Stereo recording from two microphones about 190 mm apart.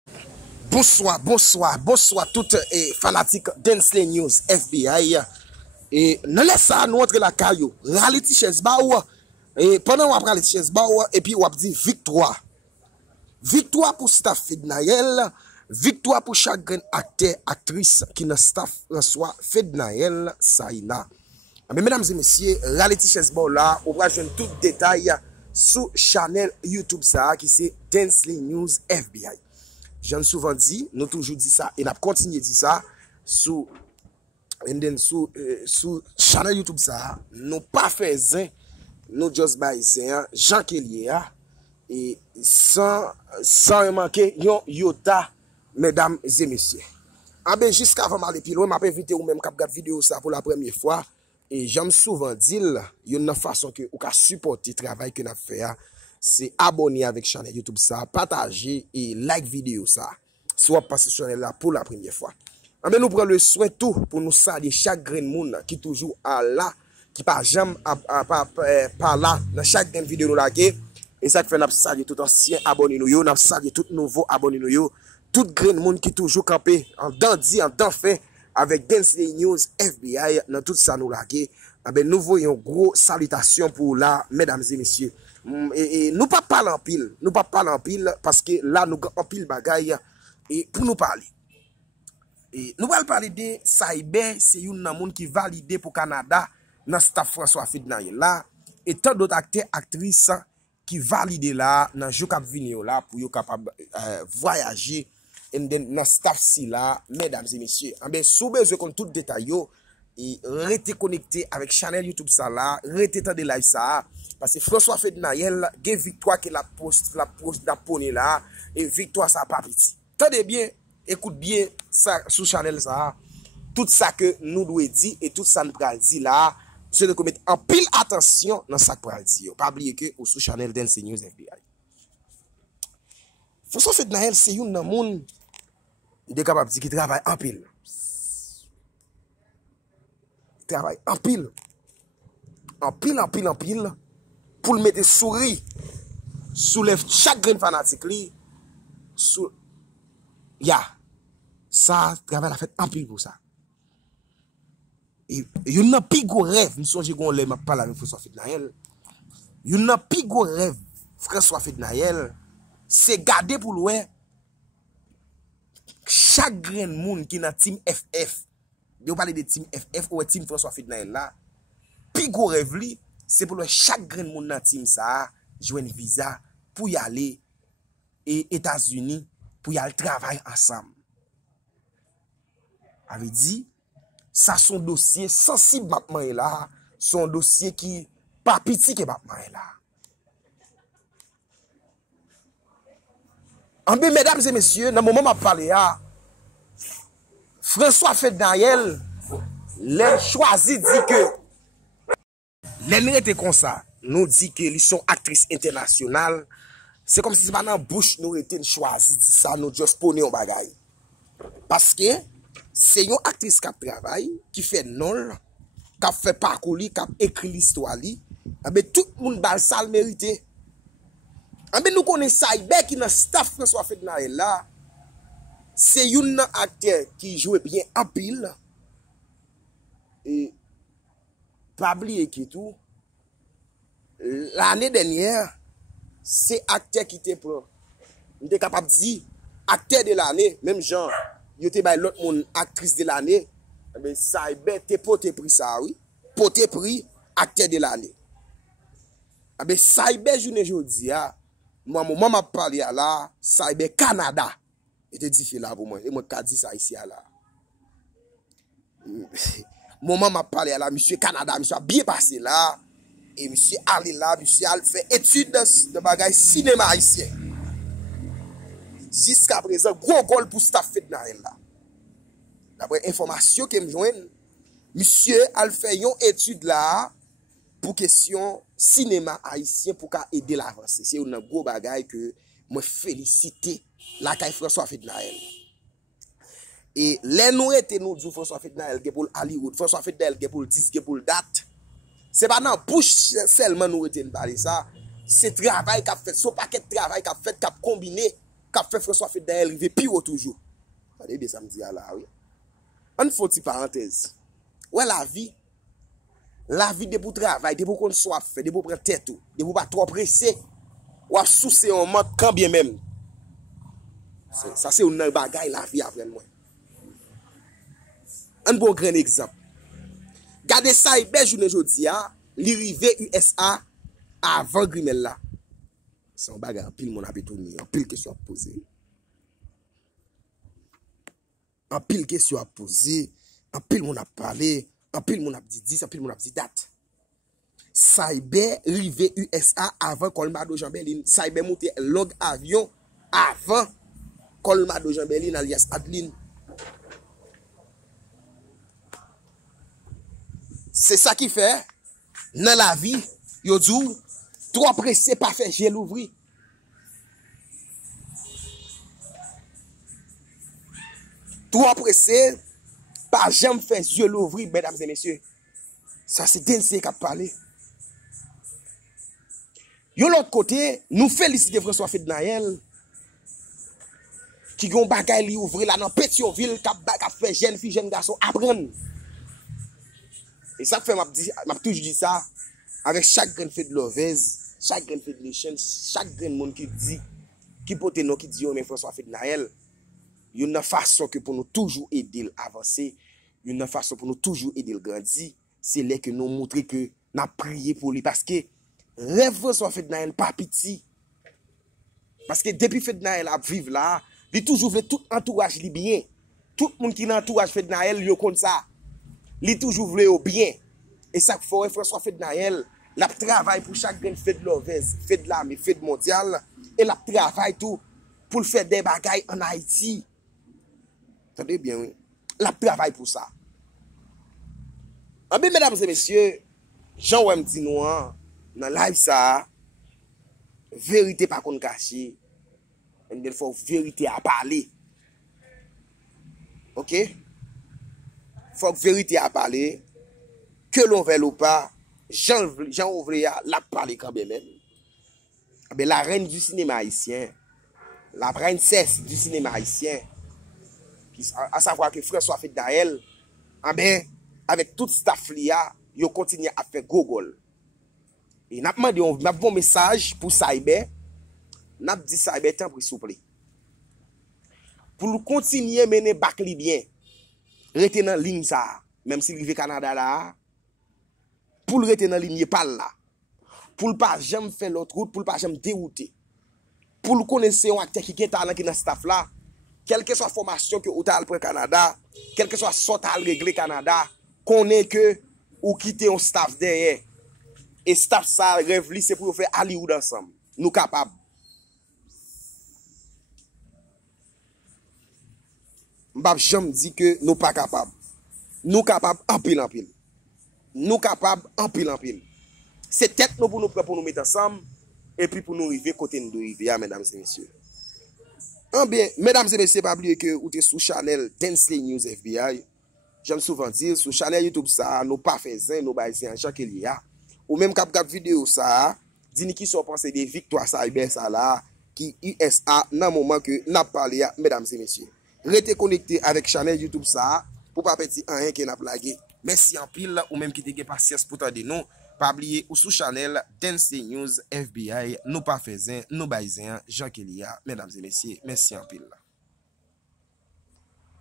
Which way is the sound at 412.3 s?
60° right (ahead or behind).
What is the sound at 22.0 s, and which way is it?
Speech, 20° right (ahead or behind).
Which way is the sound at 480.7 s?
65° right (ahead or behind).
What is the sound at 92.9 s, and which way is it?
Speech, 15° right (ahead or behind).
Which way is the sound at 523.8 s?
15° right (ahead or behind).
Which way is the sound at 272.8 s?
5° right (ahead or behind).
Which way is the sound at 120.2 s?
15° right (ahead or behind).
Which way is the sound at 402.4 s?
55° right (ahead or behind).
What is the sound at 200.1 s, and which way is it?
Speech, 30° left (ahead or behind).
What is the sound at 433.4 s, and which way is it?
Speech, 60° right (ahead or behind).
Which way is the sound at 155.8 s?
35° right (ahead or behind).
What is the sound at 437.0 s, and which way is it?
Speech, 45° right (ahead or behind).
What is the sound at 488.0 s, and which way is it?
A woman's voice, 35° right (ahead or behind).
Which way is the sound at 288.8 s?
15° left (ahead or behind).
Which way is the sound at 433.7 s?
40° right (ahead or behind).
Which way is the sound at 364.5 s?
40° right (ahead or behind).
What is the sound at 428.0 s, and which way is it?
Speech, 45° right (ahead or behind).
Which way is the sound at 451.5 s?
45° right (ahead or behind).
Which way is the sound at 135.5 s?
10° left (ahead or behind).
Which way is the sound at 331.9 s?
Centre (ahead or behind).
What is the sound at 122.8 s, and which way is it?
Speech, 20° right (ahead or behind).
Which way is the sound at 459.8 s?
50° right (ahead or behind).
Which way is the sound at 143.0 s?
45° left (ahead or behind).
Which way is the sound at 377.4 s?
90° right.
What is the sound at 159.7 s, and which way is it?
A man's voice, 15° right (ahead or behind).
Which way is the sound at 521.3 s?
25° right (ahead or behind).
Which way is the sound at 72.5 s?
25° right (ahead or behind).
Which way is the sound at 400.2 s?
50° right (ahead or behind).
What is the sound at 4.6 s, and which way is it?
Music, 25° right (ahead or behind).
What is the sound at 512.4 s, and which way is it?
Music, 50° right (ahead or behind).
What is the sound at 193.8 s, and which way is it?
A man's voice, 30° left (ahead or behind).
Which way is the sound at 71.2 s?
10° right (ahead or behind).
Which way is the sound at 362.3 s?
55° right (ahead or behind).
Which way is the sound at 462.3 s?
45° right (ahead or behind).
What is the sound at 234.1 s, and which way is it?
Speech, 10° left (ahead or behind).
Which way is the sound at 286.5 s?
5° right (ahead or behind).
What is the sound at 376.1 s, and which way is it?
Music, 65° right (ahead or behind).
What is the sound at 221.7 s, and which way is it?
Speech, centre (ahead or behind).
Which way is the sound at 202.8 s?
10° right (ahead or behind).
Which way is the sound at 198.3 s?
30° left (ahead or behind).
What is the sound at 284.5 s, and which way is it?
Music, 5° left (ahead or behind).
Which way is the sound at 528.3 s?
15° right (ahead or behind).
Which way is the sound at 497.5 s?
15° right (ahead or behind).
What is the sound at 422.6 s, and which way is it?
Speech, centre (ahead or behind).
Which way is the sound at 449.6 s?
40° right (ahead or behind).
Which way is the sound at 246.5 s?
10° right (ahead or behind).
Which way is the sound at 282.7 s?
5° left (ahead or behind).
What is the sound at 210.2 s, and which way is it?
Speech, 30° left (ahead or behind).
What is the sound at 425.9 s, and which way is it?
Speech, 50° right (ahead or behind).